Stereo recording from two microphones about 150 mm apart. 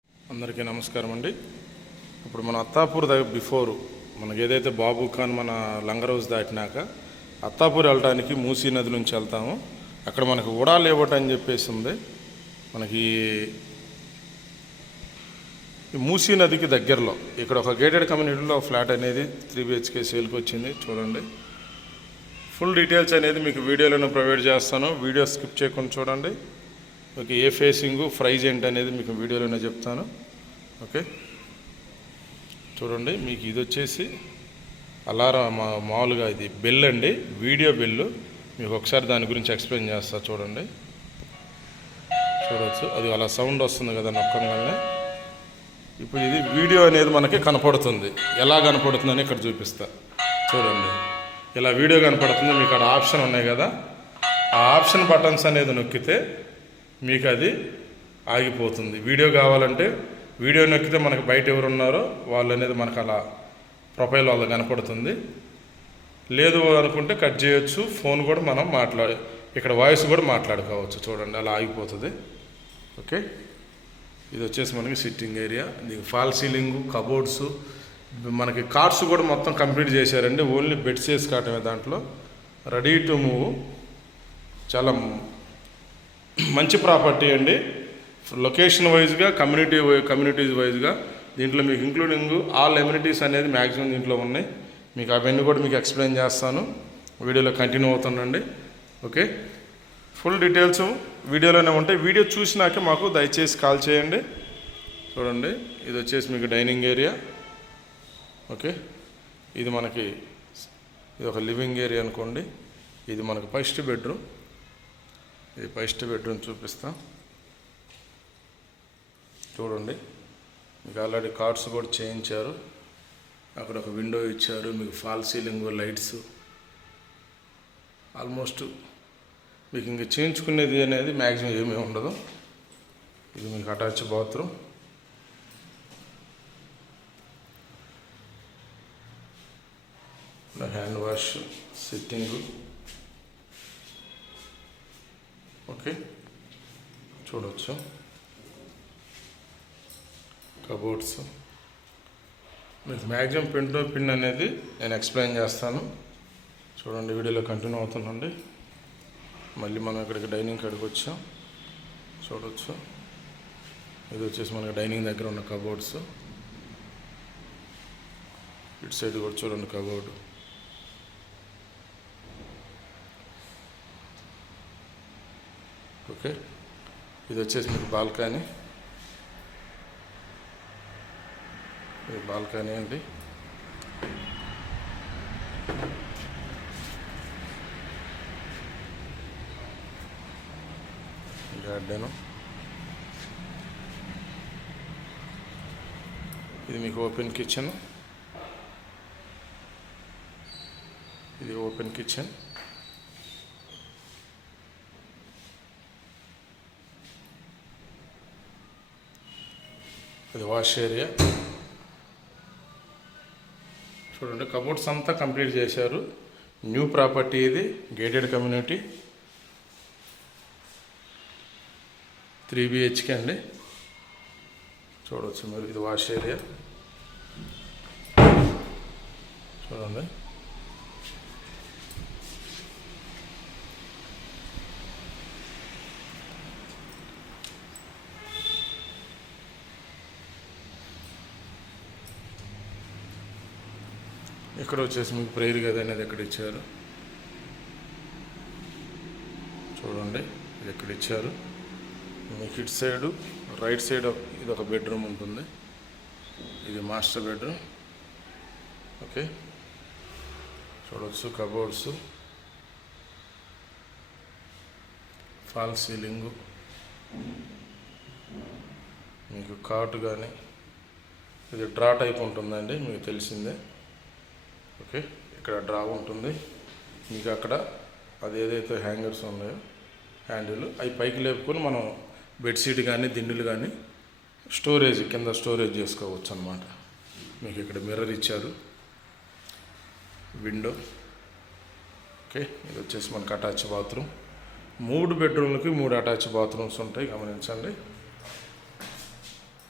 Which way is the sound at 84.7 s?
20° right (ahead or behind).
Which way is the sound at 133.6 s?
15° right (ahead or behind).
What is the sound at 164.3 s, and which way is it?
Speech, 15° right (ahead or behind).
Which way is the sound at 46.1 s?
20° right (ahead or behind).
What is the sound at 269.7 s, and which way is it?
Speech, 15° right (ahead or behind).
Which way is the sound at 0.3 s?
10° right (ahead or behind).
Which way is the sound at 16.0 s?
25° right (ahead or behind).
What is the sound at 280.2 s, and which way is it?
A man's voice, 10° right (ahead or behind).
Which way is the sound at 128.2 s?
20° right (ahead or behind).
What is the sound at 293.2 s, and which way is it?
Speech, 20° right (ahead or behind).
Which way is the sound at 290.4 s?
15° right (ahead or behind).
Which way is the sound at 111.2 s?
20° right (ahead or behind).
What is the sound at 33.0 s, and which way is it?
A man's voice, 20° right (ahead or behind).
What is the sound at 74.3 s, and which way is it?
A man's voice, 20° right (ahead or behind).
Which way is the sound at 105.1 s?
5° right (ahead or behind).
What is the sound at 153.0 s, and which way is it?
A man's voice, 15° right (ahead or behind).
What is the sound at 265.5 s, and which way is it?
Speech, 15° right (ahead or behind).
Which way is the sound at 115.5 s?
20° right (ahead or behind).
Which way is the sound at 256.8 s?
20° right (ahead or behind).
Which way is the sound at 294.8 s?
15° right (ahead or behind).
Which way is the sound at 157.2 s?
15° right (ahead or behind).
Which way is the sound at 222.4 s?
10° right (ahead or behind).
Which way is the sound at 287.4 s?
10° right (ahead or behind).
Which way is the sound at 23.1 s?
15° right (ahead or behind).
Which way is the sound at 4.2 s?
20° right (ahead or behind).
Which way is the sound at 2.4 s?
15° right (ahead or behind).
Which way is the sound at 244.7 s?
20° right (ahead or behind).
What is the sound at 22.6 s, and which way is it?
A man's voice, 15° right (ahead or behind).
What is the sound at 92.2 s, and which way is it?
A man's voice, 20° right (ahead or behind).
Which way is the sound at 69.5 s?
25° right (ahead or behind).